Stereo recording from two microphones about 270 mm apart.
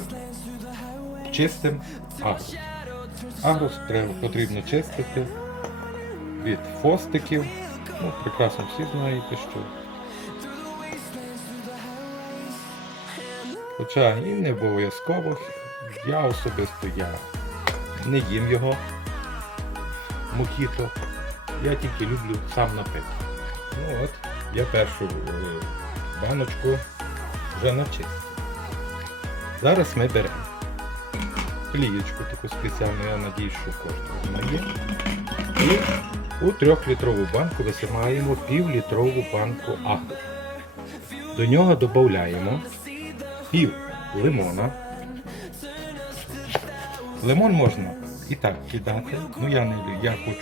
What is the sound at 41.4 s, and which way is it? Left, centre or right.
Speech, right.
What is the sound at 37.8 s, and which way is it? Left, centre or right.
Speech, centre.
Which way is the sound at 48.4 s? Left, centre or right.
Right.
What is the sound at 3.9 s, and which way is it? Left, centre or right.
Speech, right.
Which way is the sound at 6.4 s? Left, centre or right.
Right.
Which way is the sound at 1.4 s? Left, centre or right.
Right.